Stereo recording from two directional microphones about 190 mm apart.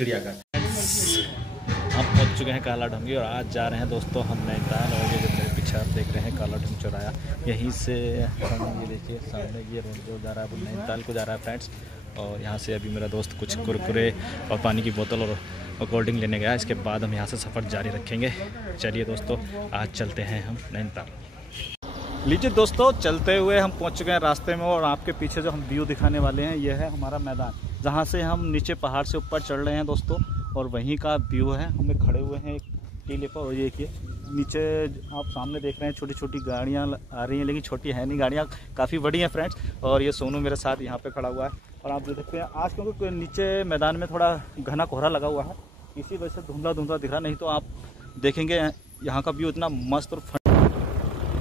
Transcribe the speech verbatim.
चिड़ियाघर। हम पहुंच चुके हैं काला ढूंगी और आज जा रहे हैं दोस्तों हम नैनीताल। और ये जो मेरे पीछे आप देख रहे हैं काला ढूंग चौराया, यहीं से हम ये देखिए सामने ये रोड जो जा रहा है वो नैनीताल को जा रहा है फ्रेंड्स। और यहाँ से अभी मेरा दोस्त कुछ कुरकुरे और पानी की बोतल और कोल्ड ड्रिंक लेने गया। इसके बाद हम यहाँ से सफ़र जारी रखेंगे। चलिए दोस्तों आज चलते हैं हम नैनीताल। लीजिए दोस्तों चलते हुए हम पहुँच चुके हैं रास्ते में। और आपके पीछे जो हम व्यू दिखाने वाले हैं ये है हमारा मैदान, जहाँ से हम नीचे पहाड़ से ऊपर चढ़ रहे हैं दोस्तों। और वहीं का व्यू है, हमें खड़े हुए हैं एक टीले पर। और ये देखिए नीचे आप सामने देख रहे हैं छोटी छोटी गाड़ियाँ आ रही हैं, लेकिन छोटी है नहीं, गाड़ियाँ काफ़ी बड़ी हैं फ्रेंड्स। और ये सोनू मेरे साथ यहाँ पे खड़ा हुआ है। और आप देख सकते हैं आज क्योंकि नीचे मैदान में थोड़ा घना कोहरा लगा हुआ है, इसी वजह से धुंधला धुंधला दिख रहा, नहीं तो आप देखेंगे यहाँ का व्यू इतना मस्त और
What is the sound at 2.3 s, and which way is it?
Speech, centre (ahead or behind).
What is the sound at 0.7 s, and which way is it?
Snake, centre (ahead or behind).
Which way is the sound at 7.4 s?
5° left (ahead or behind).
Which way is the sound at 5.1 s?
55° right (ahead or behind).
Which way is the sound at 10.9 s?
5° left (ahead or behind).